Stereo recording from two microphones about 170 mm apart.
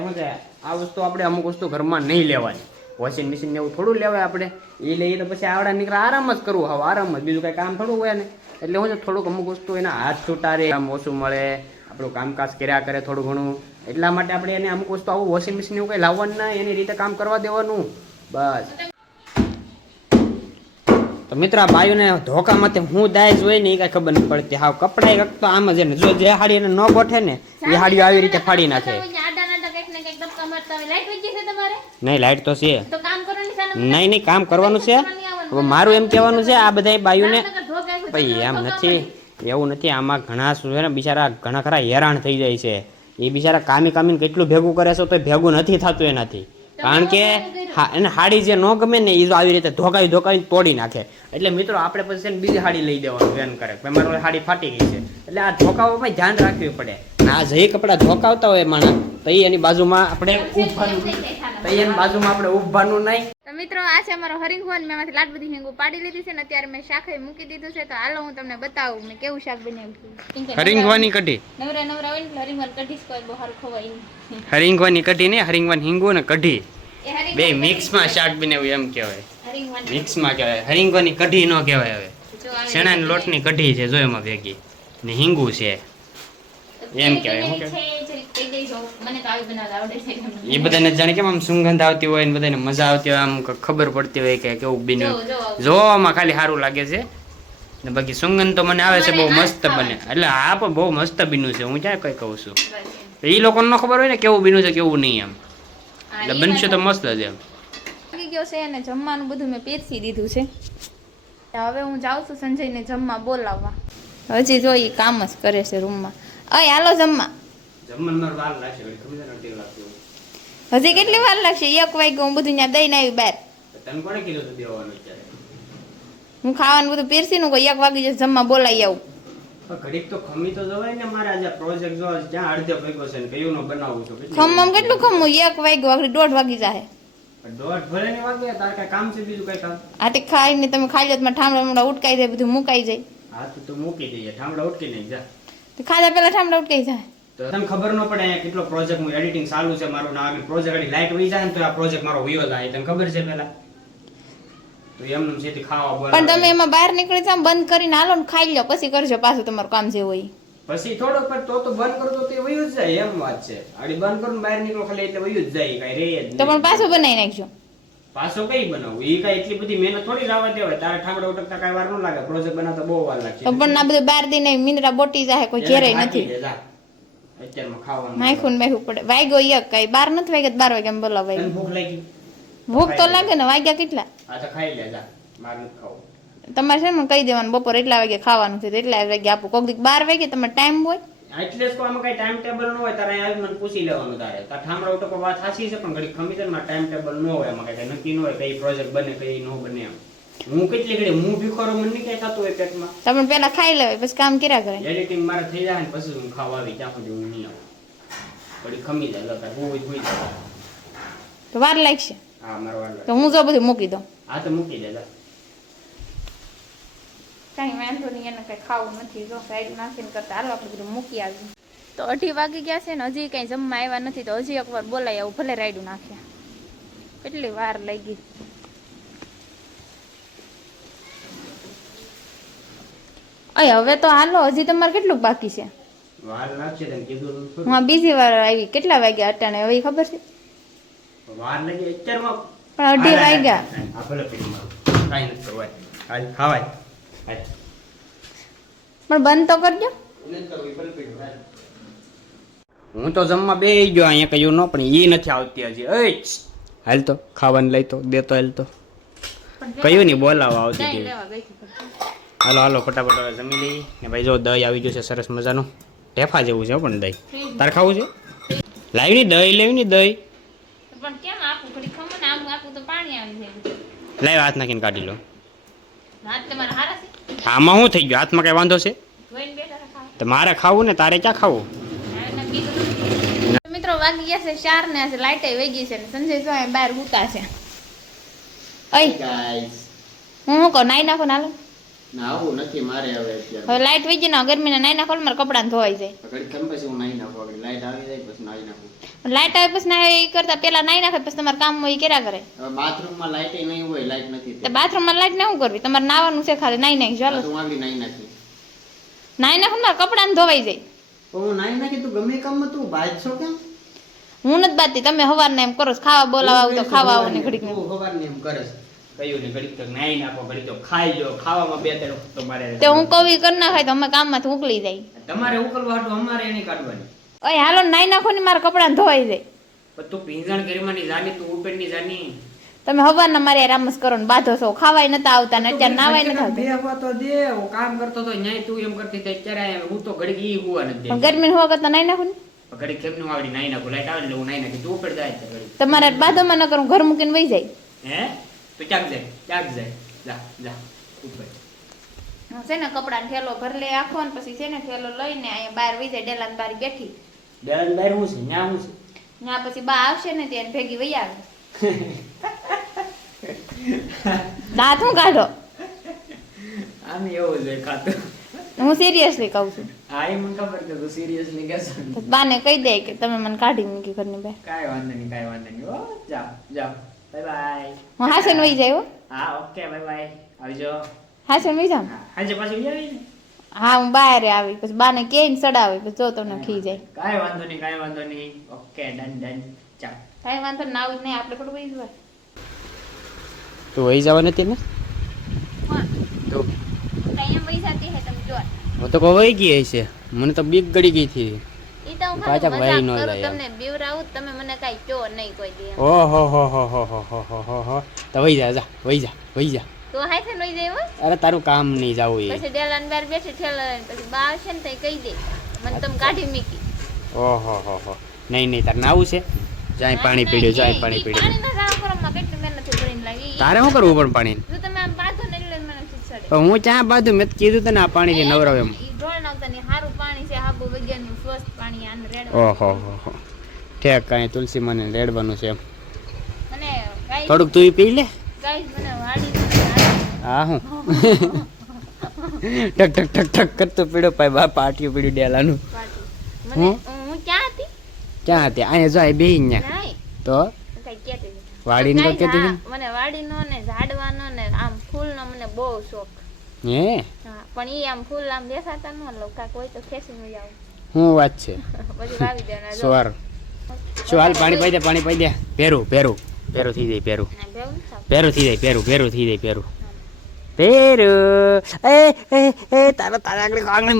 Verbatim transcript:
શું છે આ વસ્તુ આપણે અમુક વસ્તુ ઘરમાં નહીં લેવાની. વોશિંગ મશીન ને એવું થોડું લેવાય આપણે. એ લઈએ તો પછી આવડા નીકળા આરામ જ કરવું, હવે આરામ જ, બીજું કાંઈ કામ થોડું હોય ને. એટલે હું છે થોડુંક અમુક વસ્તુ એના હાથ છૂટારે આમ ઓછું મળે, આપણું કામકાજ કર્યા કરે થોડું ઘણું. એટલા માટે આપણે એને અમુક વસ્તુ આવું વોશિંગ મશીન એવું કંઈ લાવવાનું ના, એની રીતે કામ કરવા દેવાનું બસ. તો મિત્ર આ બાયુને ધોકામાં હું દાય જોઈ ને એ કાંઈ ખબર નથી પડતી. હાવ કપડા તો આમ જ ને, જો જે હાડી એને ન ગોઠે ને એ હાડીઓ આવી રીતે ફાડી નાખે. નહીં લાઈટ તો છે, નહીં નહીં કામ કરવાનું છે. મારું એમ કહેવાનું છે આ બધા બાયુને ભાઈ એમ નથી, એવું નથી. આમાં ઘણા શું છે ને બિચારા ઘણા ખરા હેરાન થઈ જાય છે. એ બિચારા કામી કામીને કેટલું ભેગું કરે છે તો ભેગું નથી થતું એનાથી. કારણ કે એને હાડી જે ન ગમે ને એ આવી રીતે ધોકાવી ધોકાવી તોડી નાખે. એટલે મિત્રો આપણે પછી છે ને બીજી હાડી લઈ દેવાનું વેન કરે, મારી હાડી ફાટી ગઈ છે. એટલે આ ધોકાવામાં ધ્યાન રાખવી પડે. આ જે કપડા ધોકાવતા હોય માણસ તો એની બાજુમાં આપણે ઊભવાનું, તો એની બાજુમાં આપણે ઊભવાનું નહીં. તો મિત્રો આ છે અમારો હરિંગ હોન, મેં એમાંથી લાટ બધી હિંગુ પાડી લીધી છે ને અત્યારે મેં શાક મૂકી દીધું છે. તો હાલો હું તમને બતાવું મેં કેવું શાક બનાવ્યું. હરિંગવાની કઢી નવરા નવરા હોય ને હરિંગવાન કઢી જ બહુ સારું ખવાય. હરિંગવાની કઢી ને હરિંગવાન હિંગુ ને કઢી બે મિક્સમાં શાક બનાવ્યું એમ કહેવાય. મિક્સમાં કહેવાય, હરિંગવાની કઢી ન કહેવાય. હવે ચણાના લોટની કઢી છે જો એમાં ભેગી ને હિંગુ છે એમ કહેવાય. એ બધાને જાણે કેમ આમ સુગંધ આવતી હોય ને બધાને મજા આવતી હોય, આમ ખબર પડતી હોય કે કેવું બન્યું. જોવામાં ખાલી સારું લાગે છે ને બાકી સુગંધ તો મને આવે છે બહુ મસ્ત બને. એટલે આ પણ બહુ મસ્ત બન્યું છે. હું ક્યાં કઈ કહું છું, એ લોકોને ન ખબર હોય ને કેવું બન્યું છે કેવું નહીં એમ. એટલે બનશે તો મસ્ત જ એમ. ગયો છે અને જમવાનું બધું મેં પીરસી દીધું છે. હવે હું જાઉં છું સંજયને જમવા બોલાવવા. હજી જો એ કામ જ કરે છે રૂમમાં. અય હાલો જમવા. હજી કેટલી વાર લાગશે? એક વાગ્યો હું બધું ત્યાં દઈને આવી બહાર. હું ખાવાનું બધું પીરસી નું કોઈ એક વાગી જશે જમવા બોલાવી આવું. ઘડીક તો ખમી તો જવાય ને. મારે આજે પ્રોજેક્ટ જો જ્યાં અડધે ભેગો છે ને કયું નો બનાવું છું. ખમમ કેટલું ખમું? એક વાગ્યો આગળ દોઢ વાગી જાય. દોઢ ભલે ની વાગે તાર કઈ કામ છે બીજું કઈ કામ? હા તે ખાઈને તમે ખાઈ લો તો ઠામડા મોડા ઉટકાઈ જાય, બધું મુકાઈ જાય. હા તો તો મૂકી દઈએ, ઠામડા ઉટકી નહીં જા. તો ખાધા પેલા ઠામડા ઉટકાઈ જાય તો તમને ખબર ન પડે અહીંયા કેટલો પ્રોજેક્ટ હું એડિટિંગ ચાલુ છે મારું. ના આગળ પ્રોજેક્ટ આડી લાઈટ વહી જાય ને તો આ પ્રોજેક્ટ મારો વયો જાય. તમને ખબર છે પેલા તો એમનું સીધી ખાવા બોલ. પણ તમે એમાં બહાર નીકળી જાવ બંધ કરીને હાલો ને ખાઈ લો, પછી કરજો પાછું તમારું કામ જે હોય. પછી થોડો પર તો તો બંધ કરો તો તે વયો જ જાય એમ વાત છે. આડી બંધ કરો ને બહાર નીકળો ખાલી એટલે વયો જ જાય, કાઈ રે જ. તો પણ પાછો બનાવી નાખજો. પાછો કઈ બનાવું? એ કઈ એટલી બધી મહેનત થોડી લાવવા દેવાય. તારે ઠામડા ઉટકતા કઈ વાર ન લાગે, પ્રોજેક્ટ બનાવતા બહુ વાર લાગે. તો પણ ના બધું બહાર દઈને મીંદડા બોટી જાય, કોઈ ઘેરે નથી. અત્યારમાં ખાવાનું નાખું ને બેહવું પડે. વાગ્યો એક કઈ બાર નથી વાગ્યા, બાર વાગ્યા એમ બોલાવાય. ભૂખ લાગી? ભૂખ તો લાગે ને. વાગ્યા કેટલા? આ તો ખાઈ લે જા, માર નથી ખાવું. તમારે છે ને કહી દેવાનું બપોર એટલા વાગે ખાવાનું છે, એટલા વાગે આપું. કોક દી બાર વાગે તમારે ટાઈમ હોય એટલે જ આમાં કઈ ટાઈમ ટેબલ ન હોય. તારે આવી મને પૂછી લેવાનું. તારે તાર ઠામડા ઉટકો વાત સાચી છે પણ ઘડી ખમી છે ને ટાઈમ ટેબલ ન હોય. આમાં કઈ નક્કી ન હોય કઈ પ્રોજેક્ટ બને કઈ ન બને એમ. હું કેટલી ઘડી હું ભીખોરો મને નહીં કઈ થતું હોય પેટમાં. તમે પેલા ખાઈ લેવાય પછી કામ કર્યા કરે. એડિટિંગ મારે થઈ જાય ને પછી હું ખાવા આવી ત્યાં સુધી હું નહીં આવું. ઘડી ખમી જાય લતા હું જ ભૂઈ જાય તો વાર લાગશે. હા મારો વાર લાગે તો હું જો બધું મૂકી દઉં. હા તો મૂકી દે જા. કઈ વાંધો નહીં, એને કઈ ખાવું નથી. જો સાઈડ નાખીને કરતા હાલો આપણે બધું મૂકી આવી. તો અઢી વાગી ગયા છે ને હજી કઈ જમવા આવ્યા નથી. તો હજી એકવાર બોલાય આવું, ભલે રાયડું નાખ્યા. કેટલી વાર લાગી. અય હવે તો હાલો, હજી તમારે કેટલું બાકી છે? વાર લાગશે તને કીધું. હા બીજી વાર આવી. કેટલા વાગ્યા અટાણે હવે ખબર છે? અઢી વાગ્યા આ ભલે પેટમાં કાઈ નથી કરવાય હાલ ખાવાય હાલ પણ બંધ તો કરજો હું તો જમવા બેહી ગયો અહીંયા કયું ન પણ ઈ નથી આવતી હજી એ હાલ તો ખાવાનું લઈ તો દે તો હાલ તો કયું નહીં બોલાવા આવતી હતી હાલો હાલો ફટાફટ હવે જમી લઈએ ને ભાઈ જો દહીં આવી ગયું છે સરસ મજાનું ટેફા જેવું છે પણ દહીં તારે ખાવું છે લાવી ની દહીં લેવી ની દહીં પણ કેમ આપું ઘડી ખમણ આમ આપું તો પાણી આવી જાય લાવ હાથ નાખીને કાઢી લો હાથ તમારા હારા છે આમાં શું થઈ ગયું હાથમાં કઈ વાંધો છે તો મારે ખાવું ને તારે ક્યાં ખાવું મિત્રો વાગી ગયા છે ચાર ને લાઈટ વહી ગઈ છે ને સંજય જો બહાર ઉતા છે અય ગાઈસ હું હું કહું નાઈ નાખો નાલો નાવું નથી મારે હવે અત્યારે હવે લાઈટ વહી ગઈ ને ગરમીના નાઈ નાખો મારા કપડાં ધોવાઈ જાય ઘડી કેમ પછી હું નાઈ નાખું હવે લાઈટ આવી જાય પછી નાઈ નાખું લાઈટ આવે પછી નાઈ કરતા પેલા નાઈ નાખે પછી તમારું કામ હોય કર્યા કરે હવે બાથરૂમમાં લાઈટ નહીં હોય લાઈટ નથી તો બાથરૂમમાં લાઈટ ને શું કરવી તમારે નાવાનું છે ખાલી નાઈ નાખ ચાલો હું આગળ નાઈ નાખી નાઈ નાખો મારા કપડાં ધોવાઈ જાય હું નાઈ નાખી તું ગમે કામમાં તું બાજશો કેમ હું નથી બાતી તમે હવારને એમ કરો ખાવા બોલાવા તો ખાવા આવો ને ઘડીક તું હવારને એમ કરે કયું ને ઘડીક તો નાઈ નાખો ઘડીક તો ખાઈ લો ખાવામાં બે ત્રણ તો મારે તો હું કવી કર ના ખાય તો અમે કામમાંથી ઉકળી જાય તમારે ઉકળવા હાટું અમારે એની કાઢવાની ઓય હાલો નાઈ નાખો ને મારા કપડાં ધોવાઈ જાય પણ તું ભીંજણ કરીમાંની જાની તું ઉપરની જાની તમે હવારના મારે રામસ કરો ને બાધો છો ખાવાય નતા આવતા ને અત્યારે નાવાય નતા આવતા બેહવા તો દે હું કામ કરતો તો ન્યાય તું એમ કરતી તો અત્યારે હું તો ઘડીક ઈ હુવા નથી દે ગરમી હોવા કરતા નાઈ નાખો ને ઘડીક કેમ નું આવડી નાઈ નાખો લાઈટ આવે એટલે હું નાઈ નાખી તું ઉપર જાય ઘડીક તમારે બાધોમાં ન કરું ઘર મૂકીને વઈ જાય હે તો ક્યાંક જાય ક્યાંક જાય જા જા ઉપર છે ને કપડાં ઠેલો ભર લે આખો ને પછી છે ને ઠેલો લઈને અહીંયા બહાર વઈ જાય ડેલાન બાર બેઠી ડેલાન બાર હું છે ન્યા હું છે ન્યા પછી બા આવશે ને ત્યાં ભેગી વઈ આવે દાંત હું કાઢો આમ એવું છે ખાતો હું સિરિયસલી કહું છું હા એ મને ખબર છે તું સિરિયસલી કહેશ બાને કહી દે કે તમે મને કાઢી મૂકી ઘરની બહાર કાઈ વાંધો નહીં કાઈ વાંધો નહીં ઓ જાઓ જાઓ બાય બાય હું હાસન વઈ જાય હો હા ઓકે બાય બાય આવજો હાસન વઈ જાવ હાજે પાછી વઈ આવી હા હું બહાર આવી પછી બાને કેન સડાવે પછી જો તમને ખી જાય કાઈ વાંધો નહીં કાઈ વાંધો નહીં ઓકે ડન ડન ચાલ કાઈ વાંધો ના આવી નહીં આપણે થોડું વઈ જવાય તો વઈ જવાની હતી ને કોણ તો કઈ વઈ જતી હે તમે જો હું તો કોઈ ગઈ છે મને તો બીક ગડી ગઈ થી ઈ તો હું પાછા ભાઈ નો લાય તમને બીવરાઉ તમે મને કાઈ કયો નહીં કોઈ દે ઓહો હો હો હો હો હો હો તો વઈ જા જા વઈ જા વઈ જા તો હાઈ છે વઈ જાય અરે તારું કામ નહીં જાવું એ પછી ડેલાન બાર બેઠી ઠેલા પછી બા આવશે ને તઈ કહી દે મને તમે કાઢી મીકી ઓહો હો હો નહીં નહીં તાર નાવું છે જાય પાણી પીડ્યો જાય પાણી પીડ્યો પાણી ના સાફ કરવામાં કેટલી મહેનત કરીને લાગી તારે શું કરવું પણ પાણી જો તમે આમ બાધો ને એટલે મને ચીચડે પણ હું ચા બાધો મેં કીધું તને આ પાણી થી નવરાવ એમ ઈ ઢોળ નાખતા ની સારું પાણી છે હાબુ વૈજ્ઞાનિક સ્વસ્થ પાણી આને રેડવાનું ઓહો હો ઠેક કાઈ તુલસી મને રેડવાનું છે એમ મને થોડુંક તું પી લે ગાઈસ મને વાડી હા હું ટક ટક ટક ટક કરતો પીડ્યો પાય બા પાટિયું પીડ્યું ડેલાનું મને હું ક્યાં હતી ક્યાં હતી અહીંયા જાય બેહી ન્યા તો કઈ કેતી વાડીનો તો કેતી મને વાડીનો ને ઝાડવાનો ને આમ ફૂલનો મને બહુ શોખ હે હા પણ ઈ આમ ફૂલ આમ દેખાતા ન લોકા કોઈ તો ખેંચી ન જાવ હું વાત છે પછી વાવી દેના જો સોર ચાલ પાણી પાઈ દે પાણી પાઈ દે પેરું પેરું પેરું થઈ જાય પેરું પેરું થઈ જાય પેરું પેરું થઈ જાય પેરું પેરું એ એ એ તારો તારા આગળ આંગળી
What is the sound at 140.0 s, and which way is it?
A woman's voice, 20° left (ahead or behind).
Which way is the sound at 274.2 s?
30° left (ahead or behind).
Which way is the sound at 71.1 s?
5° left (ahead or behind).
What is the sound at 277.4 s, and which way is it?
Speech, 40° left (ahead or behind).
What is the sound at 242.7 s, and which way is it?
A woman's voice, 15° left (ahead or behind).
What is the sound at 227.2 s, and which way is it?
Speech, 10° right (ahead or behind).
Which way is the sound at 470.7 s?
15° left (ahead or behind).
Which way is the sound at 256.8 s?
55° left (ahead or behind).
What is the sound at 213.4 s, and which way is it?
A woman's voice, 20° left (ahead or behind).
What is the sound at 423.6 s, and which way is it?
Speech, 85° left.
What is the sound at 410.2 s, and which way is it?
A woman's voice, centre (ahead or behind).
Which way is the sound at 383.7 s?
20° left (ahead or behind).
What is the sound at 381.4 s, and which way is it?
A woman's voice, 15° left (ahead or behind).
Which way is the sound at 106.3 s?
5° left (ahead or behind).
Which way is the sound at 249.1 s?
20° left (ahead or behind).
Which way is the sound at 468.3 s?
30° left (ahead or behind).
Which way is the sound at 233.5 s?
25° left (ahead or behind).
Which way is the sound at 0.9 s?
20° right (ahead or behind).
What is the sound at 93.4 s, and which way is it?
Speech, 10° right (ahead or behind).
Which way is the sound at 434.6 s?
20° left (ahead or behind).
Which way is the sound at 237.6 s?
15° left (ahead or behind).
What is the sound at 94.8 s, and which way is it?
A woman's voice, centre (ahead or behind).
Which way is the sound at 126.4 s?
15° left (ahead or behind).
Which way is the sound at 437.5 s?
35° left (ahead or behind).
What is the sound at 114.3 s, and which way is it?
A man's voice, 15° left (ahead or behind).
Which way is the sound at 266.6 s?
55° left (ahead or behind).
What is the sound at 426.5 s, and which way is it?
Speech, 60° left (ahead or behind).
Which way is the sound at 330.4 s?
Centre (ahead or behind).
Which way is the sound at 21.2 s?
25° left (ahead or behind).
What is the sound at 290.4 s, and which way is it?
A woman's voice, 10° left (ahead or behind).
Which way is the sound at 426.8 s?
65° left (ahead or behind).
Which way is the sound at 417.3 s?
45° left (ahead or behind).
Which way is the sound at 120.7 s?
15° left (ahead or behind).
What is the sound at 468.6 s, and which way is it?
Speech, 45° left (ahead or behind).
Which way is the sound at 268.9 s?
40° left (ahead or behind).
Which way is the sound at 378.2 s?
15° left (ahead or behind).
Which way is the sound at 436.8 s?
15° right (ahead or behind).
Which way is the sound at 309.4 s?
5° left (ahead or behind).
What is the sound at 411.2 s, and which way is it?
Speech, 40° left (ahead or behind).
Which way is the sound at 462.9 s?
45° left (ahead or behind).